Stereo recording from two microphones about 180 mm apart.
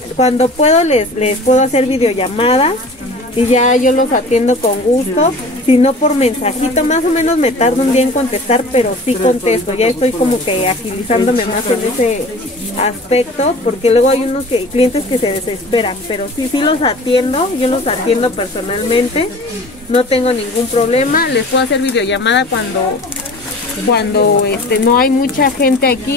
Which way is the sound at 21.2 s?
75° left (ahead or behind).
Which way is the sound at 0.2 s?
35° left (ahead or behind).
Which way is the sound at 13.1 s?
35° left (ahead or behind).